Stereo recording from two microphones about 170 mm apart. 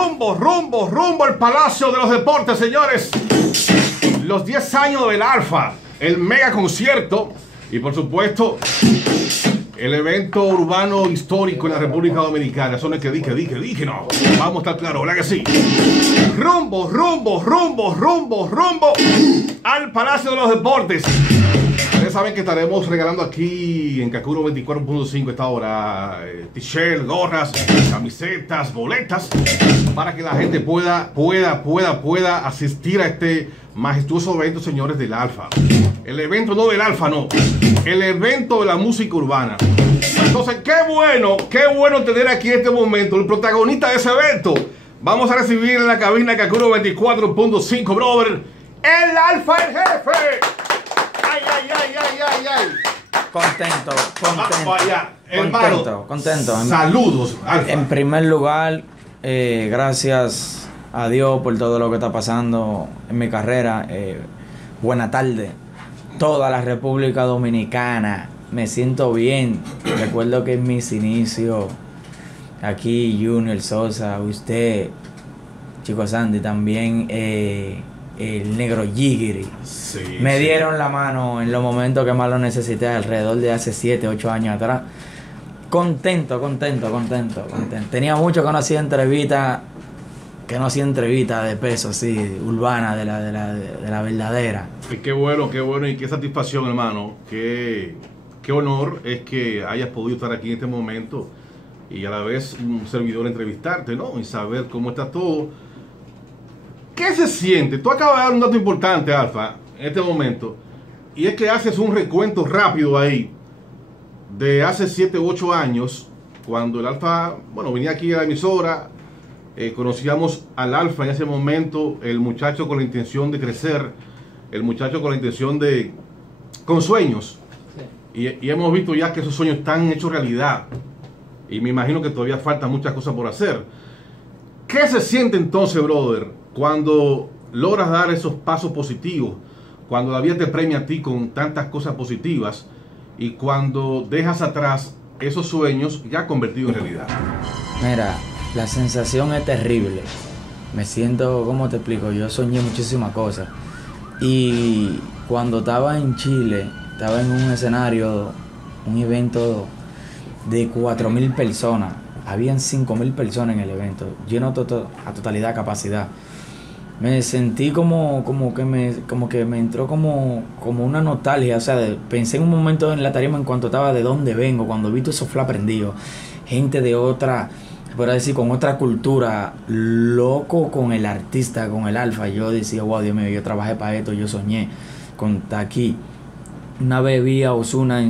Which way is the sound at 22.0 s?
5° left (ahead or behind).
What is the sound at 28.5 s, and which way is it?
Speech, centre (ahead or behind).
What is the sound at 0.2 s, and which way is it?
Speech, centre (ahead or behind).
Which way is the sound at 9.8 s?
5° left (ahead or behind).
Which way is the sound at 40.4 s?
5° left (ahead or behind).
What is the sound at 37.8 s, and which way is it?
Speech, centre (ahead or behind).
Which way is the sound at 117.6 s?
5° left (ahead or behind).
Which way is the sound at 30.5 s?
Centre (ahead or behind).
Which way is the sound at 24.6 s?
Centre (ahead or behind).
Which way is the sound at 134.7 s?
5° left (ahead or behind).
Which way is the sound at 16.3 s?
Centre (ahead or behind).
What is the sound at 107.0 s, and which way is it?
Speech, 5° left (ahead or behind).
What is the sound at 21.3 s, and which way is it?
Music, 45° right (ahead or behind).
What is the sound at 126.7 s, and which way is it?
Speech, 5° left (ahead or behind).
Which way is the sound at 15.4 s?
45° right (ahead or behind).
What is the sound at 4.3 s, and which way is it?
Speech, centre (ahead or behind).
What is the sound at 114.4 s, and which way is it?
Speech, 5° left (ahead or behind).